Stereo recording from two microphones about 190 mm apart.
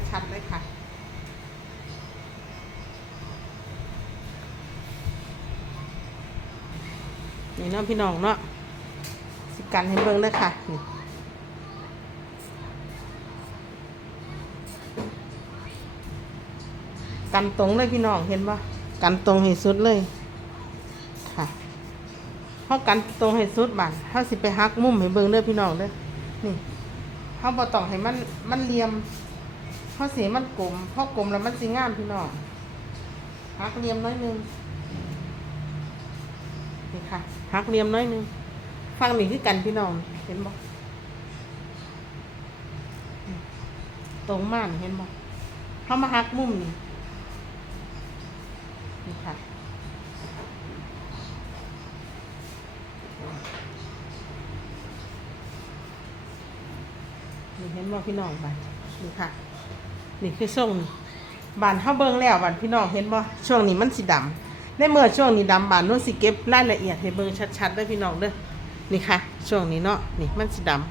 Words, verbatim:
ชัดเลยค่ะนี่เนาะพี่น้องเนาะสิกันให้เบิ่งเลยค่ะนี่กันตรงเลยพี่น้องเห็นปะกันตรงให้สุดเลยค่ะเพราะกันตรงให้สุดบานถ้าสิไปหักมุมให้เบิ่งเด้อพี่น้องเด้อนี่เขาบ่ต้องให้มันมันเหลี่ยมเขาสีมันกลมเพราะกลมแล้วมันสิงามพี่น้องหักเหลี่ยมน้อยนึงนี่ค่ะหักเหลี่ยมน้อยนึงฟังนี่คือกันพี่น้องเห็นบ่ตรงม่านเห็นบ่เขามาหักมุมนี่นี่ค่ะนี่เห็นบ่พี่น้องบ้านนี่ค่ะนี่คือช่วงบานเขาเบิ่งแล้วบานพี่น้องเห็นบ่ช่วงนี้มันสีดำในเมื่อช่วงนี้ดำบานนู้นสิเก็บรายละเอียดให้เบิ่งชัดๆได้พี่น้องเด้อนี่ค่ะช่วงนี้เนาะนี่มันสีดำ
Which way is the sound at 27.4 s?
10° right (ahead or behind).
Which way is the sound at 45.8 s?
10° left (ahead or behind).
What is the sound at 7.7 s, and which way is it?
Speech, 5° left (ahead or behind).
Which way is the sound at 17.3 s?
10° right (ahead or behind).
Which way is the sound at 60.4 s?
Centre (ahead or behind).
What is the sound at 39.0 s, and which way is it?
A woman's voice, 10° left (ahead or behind).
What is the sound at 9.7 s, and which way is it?
A woman's voice, 15° right (ahead or behind).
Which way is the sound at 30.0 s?
10° right (ahead or behind).